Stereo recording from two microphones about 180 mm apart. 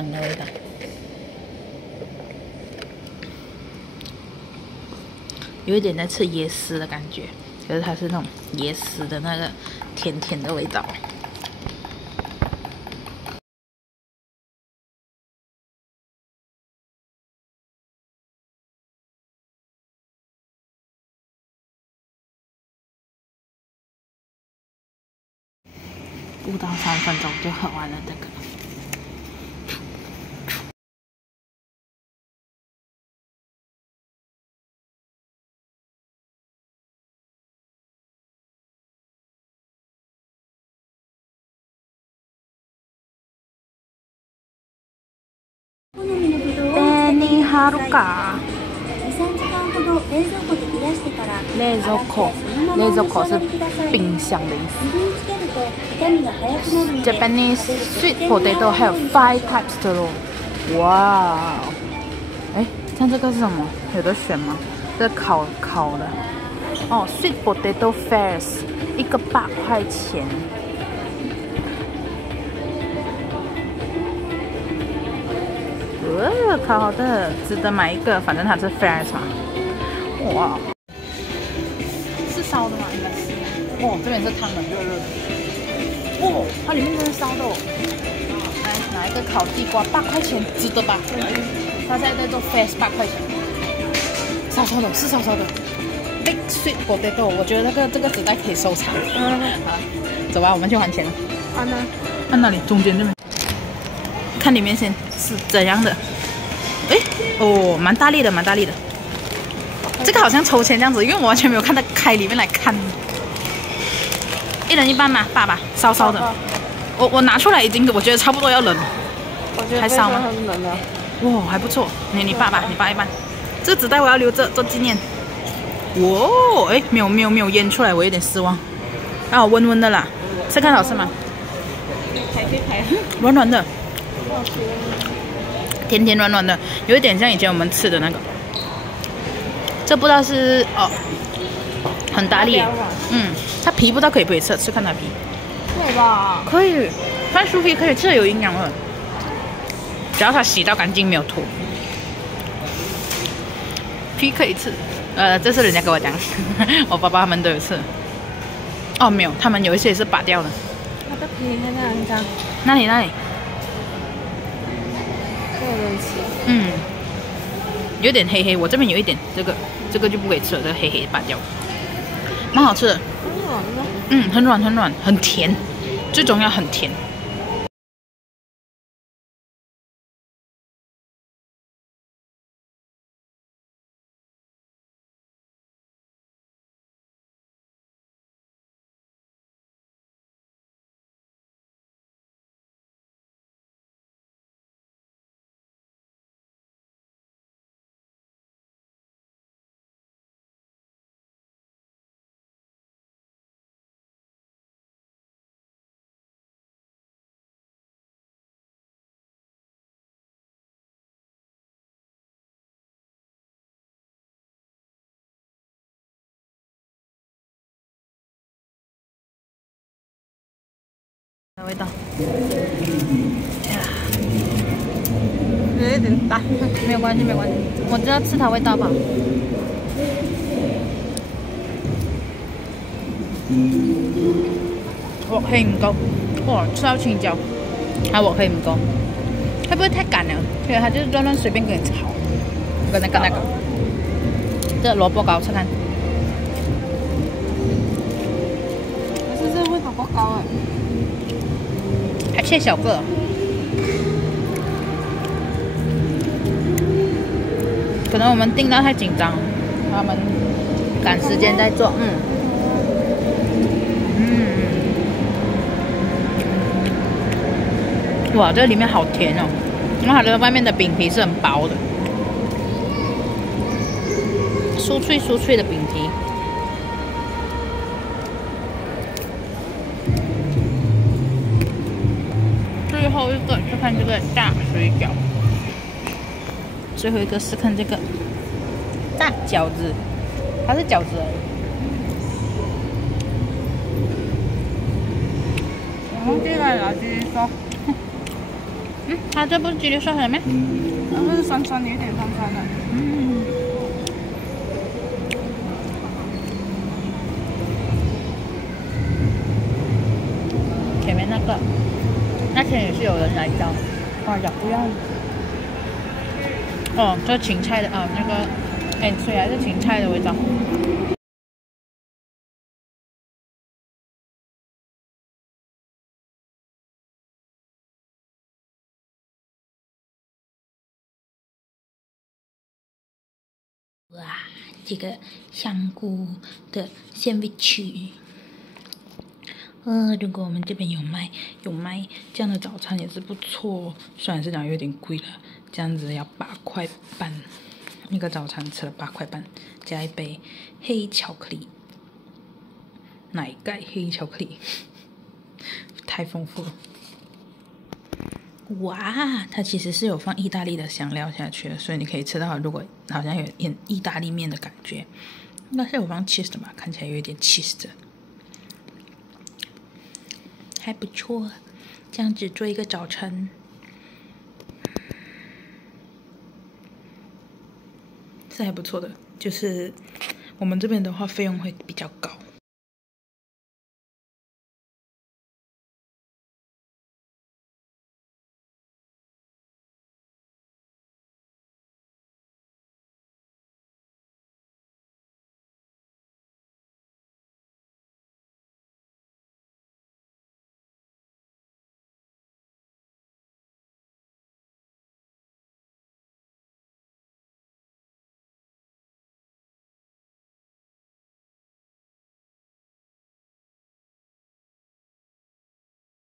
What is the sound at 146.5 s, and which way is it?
Speech, 10° right (ahead or behind).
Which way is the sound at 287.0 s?
5° left (ahead or behind).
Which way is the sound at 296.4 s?
15° right (ahead or behind).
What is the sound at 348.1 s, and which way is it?
Speech, 5° right (ahead or behind).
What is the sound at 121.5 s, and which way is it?
Speech, 5° left (ahead or behind).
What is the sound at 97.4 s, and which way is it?
Speech, 35° left (ahead or behind).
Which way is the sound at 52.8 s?
25° right (ahead or behind).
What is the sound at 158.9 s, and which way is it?
Speech, 5° right (ahead or behind).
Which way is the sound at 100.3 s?
40° left (ahead or behind).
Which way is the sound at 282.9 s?
Centre (ahead or behind).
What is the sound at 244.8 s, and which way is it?
Speech, 5° left (ahead or behind).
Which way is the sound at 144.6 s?
30° right (ahead or behind).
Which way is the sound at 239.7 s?
Centre (ahead or behind).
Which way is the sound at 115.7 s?
5° left (ahead or behind).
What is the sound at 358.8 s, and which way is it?
Speech, 10° right (ahead or behind).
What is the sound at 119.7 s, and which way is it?
Speech, centre (ahead or behind).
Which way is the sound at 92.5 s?
30° left (ahead or behind).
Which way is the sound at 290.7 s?
5° left (ahead or behind).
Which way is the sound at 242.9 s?
5° left (ahead or behind).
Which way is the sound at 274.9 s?
Centre (ahead or behind).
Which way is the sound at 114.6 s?
Centre (ahead or behind).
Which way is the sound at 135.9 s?
5° right (ahead or behind).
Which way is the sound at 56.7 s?
20° right (ahead or behind).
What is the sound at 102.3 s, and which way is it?
Speech, 30° left (ahead or behind).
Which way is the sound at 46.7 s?
15° right (ahead or behind).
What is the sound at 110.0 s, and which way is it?
Speech, 5° right (ahead or behind).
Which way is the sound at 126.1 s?
Centre (ahead or behind).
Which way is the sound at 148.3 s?
10° right (ahead or behind).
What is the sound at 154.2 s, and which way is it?
Speech, 5° right (ahead or behind).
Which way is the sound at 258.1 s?
5° left (ahead or behind).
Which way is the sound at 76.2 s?
10° right (ahead or behind).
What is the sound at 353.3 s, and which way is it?
Speech, 5° right (ahead or behind).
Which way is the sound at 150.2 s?
5° right (ahead or behind).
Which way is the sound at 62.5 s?
25° right (ahead or behind).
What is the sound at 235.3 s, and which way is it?
Speech, centre (ahead or behind).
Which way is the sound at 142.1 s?
10° right (ahead or behind).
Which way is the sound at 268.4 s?
5° left (ahead or behind).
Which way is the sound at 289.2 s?
Centre (ahead or behind).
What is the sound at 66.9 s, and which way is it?
A woman's voice, 10° right (ahead or behind).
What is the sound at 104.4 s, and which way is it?
Speech, centre (ahead or behind).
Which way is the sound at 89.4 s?
20° left (ahead or behind).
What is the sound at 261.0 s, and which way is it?
Speech, 5° left (ahead or behind).